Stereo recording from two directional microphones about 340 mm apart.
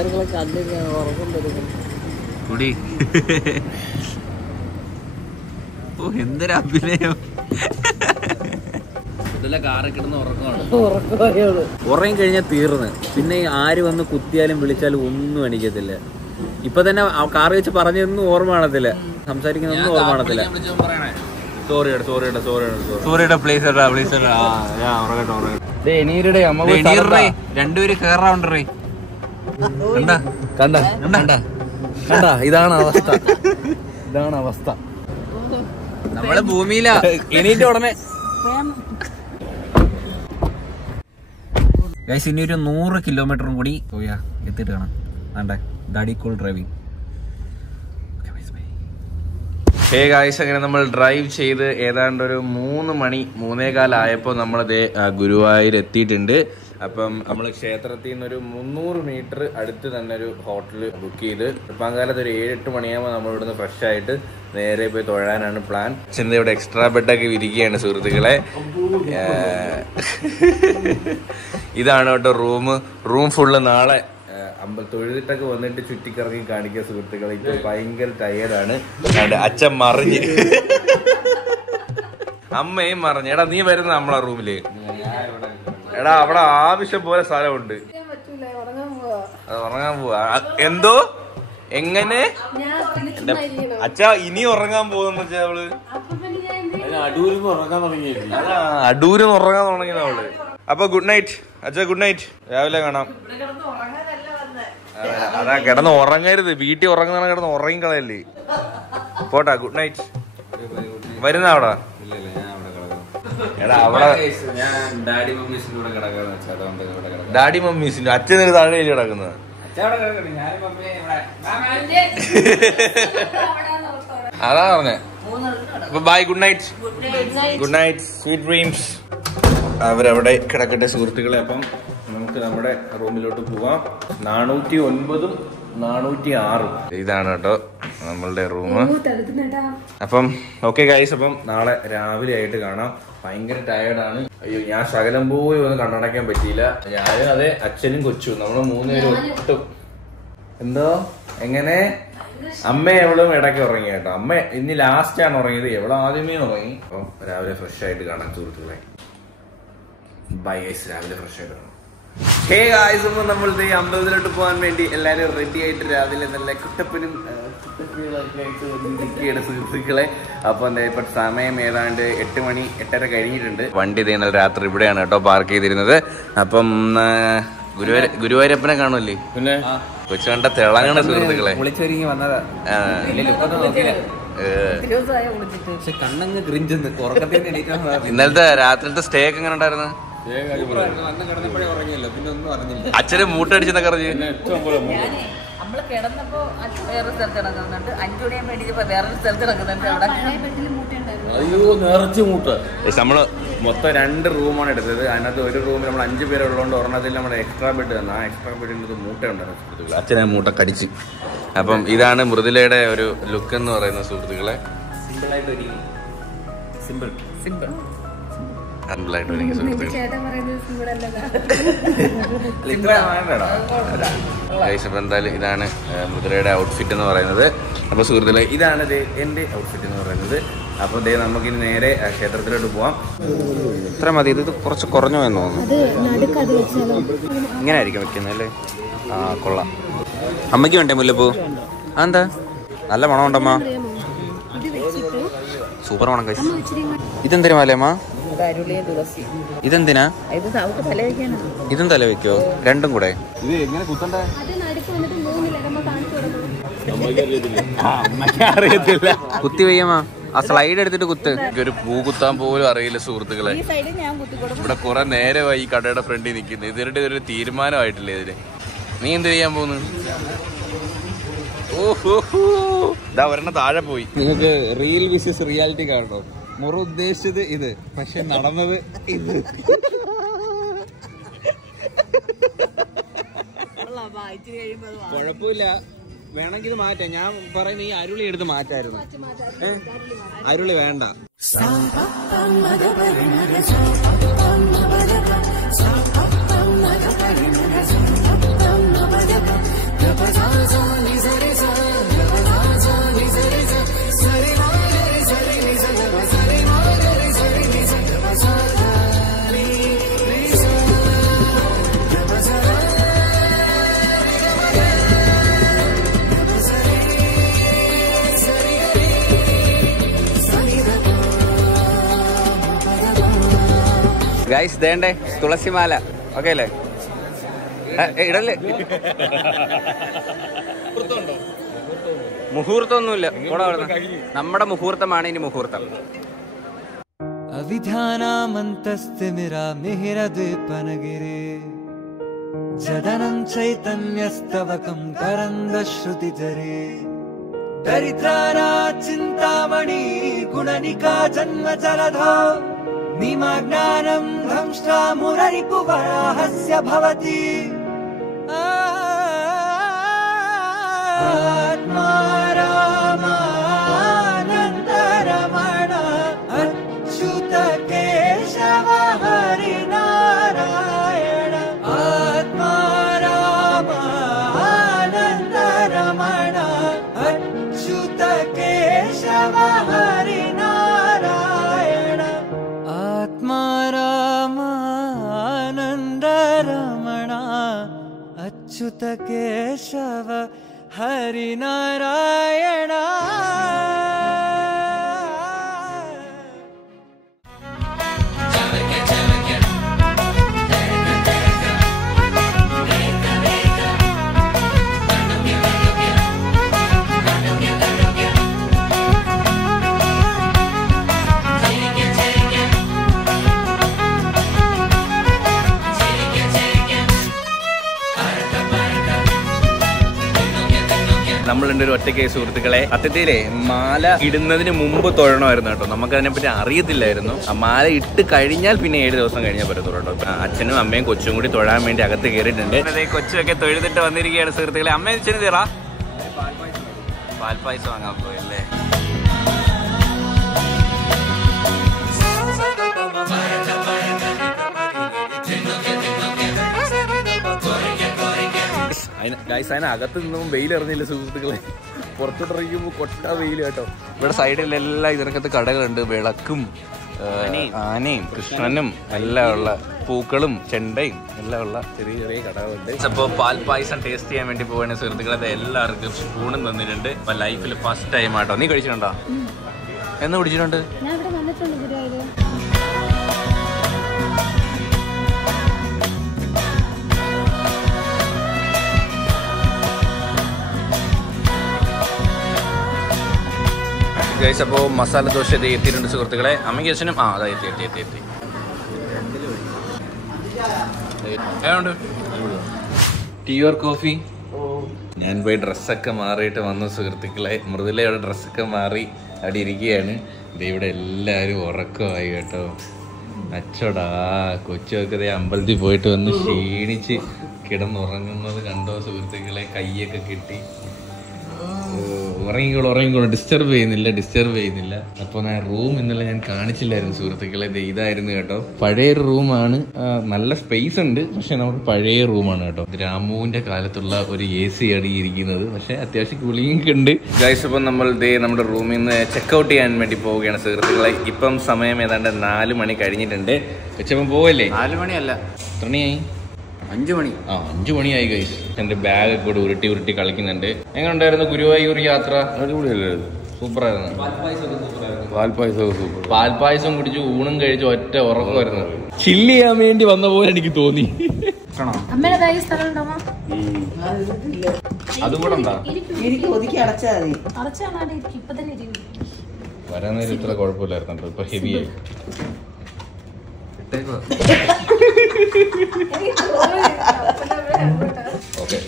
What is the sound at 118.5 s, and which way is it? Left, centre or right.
Speech, centre.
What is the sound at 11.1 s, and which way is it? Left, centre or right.
Speech, centre.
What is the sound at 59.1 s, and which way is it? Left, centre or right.
Speech, centre.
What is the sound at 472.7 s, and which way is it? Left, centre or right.
Music, centre.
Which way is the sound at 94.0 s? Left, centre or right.
Centre.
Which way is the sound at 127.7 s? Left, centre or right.
Centre.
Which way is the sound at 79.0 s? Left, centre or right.
Centre.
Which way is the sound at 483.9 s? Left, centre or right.
Centre.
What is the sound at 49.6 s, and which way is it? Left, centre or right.
Speech, centre.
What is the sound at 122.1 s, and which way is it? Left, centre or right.
Speech, centre.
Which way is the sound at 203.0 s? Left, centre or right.
Left.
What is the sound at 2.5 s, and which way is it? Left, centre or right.
Speech, centre.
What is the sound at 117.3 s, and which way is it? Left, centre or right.
A man's voice, centre.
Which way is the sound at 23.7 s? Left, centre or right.
Centre.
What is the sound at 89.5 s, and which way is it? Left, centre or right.
Speech, centre.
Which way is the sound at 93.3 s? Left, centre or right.
Centre.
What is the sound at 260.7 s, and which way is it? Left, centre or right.
Speech, centre.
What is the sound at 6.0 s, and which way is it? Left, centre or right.
Speech, centre.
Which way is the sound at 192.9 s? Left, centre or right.
Centre.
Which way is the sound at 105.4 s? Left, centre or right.
Centre.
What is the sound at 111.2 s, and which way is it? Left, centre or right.
A man's voice, centre.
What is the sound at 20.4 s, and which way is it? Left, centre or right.
Speech, centre.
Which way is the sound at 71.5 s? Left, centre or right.
Centre.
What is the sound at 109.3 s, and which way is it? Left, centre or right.
A man's voice, centre.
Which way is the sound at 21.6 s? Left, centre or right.
Centre.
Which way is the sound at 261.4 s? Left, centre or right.
Centre.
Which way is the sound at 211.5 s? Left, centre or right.
Centre.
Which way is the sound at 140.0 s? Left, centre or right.
Centre.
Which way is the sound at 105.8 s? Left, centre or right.
Centre.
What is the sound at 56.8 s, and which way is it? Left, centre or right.
Speech, centre.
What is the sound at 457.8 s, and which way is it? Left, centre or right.
Speech, centre.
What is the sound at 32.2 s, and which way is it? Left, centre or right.
A man's voice, centre.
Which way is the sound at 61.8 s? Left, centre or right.
Centre.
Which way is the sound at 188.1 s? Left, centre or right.
Centre.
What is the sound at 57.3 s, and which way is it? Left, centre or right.
A man's voice, left.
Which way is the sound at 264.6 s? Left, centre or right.
Centre.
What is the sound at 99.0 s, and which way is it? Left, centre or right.
A man's voice, centre.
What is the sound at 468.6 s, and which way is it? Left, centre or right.
A man's voice, centre.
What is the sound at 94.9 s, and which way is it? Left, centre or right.
A man's voice, centre.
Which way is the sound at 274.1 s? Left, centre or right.
Centre.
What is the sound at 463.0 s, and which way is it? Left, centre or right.
Speech, centre.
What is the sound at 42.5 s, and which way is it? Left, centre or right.
A man's voice, centre.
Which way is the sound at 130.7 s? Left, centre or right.
Left.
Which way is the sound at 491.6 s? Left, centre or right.
Centre.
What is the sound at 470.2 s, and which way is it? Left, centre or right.
A man's voice, centre.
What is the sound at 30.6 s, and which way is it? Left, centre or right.
A man's voice, centre.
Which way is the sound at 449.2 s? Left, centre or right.
Centre.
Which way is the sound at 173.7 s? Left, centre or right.
Centre.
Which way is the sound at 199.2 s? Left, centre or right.
Centre.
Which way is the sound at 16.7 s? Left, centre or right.
Centre.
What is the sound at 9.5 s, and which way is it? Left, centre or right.
Speech, left.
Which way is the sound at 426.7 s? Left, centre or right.
Centre.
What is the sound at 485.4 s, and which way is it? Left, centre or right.
Speech, centre.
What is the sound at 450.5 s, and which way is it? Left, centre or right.
A man's voice, centre.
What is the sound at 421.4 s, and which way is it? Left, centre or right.
Speech, centre.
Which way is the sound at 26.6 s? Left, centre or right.
Centre.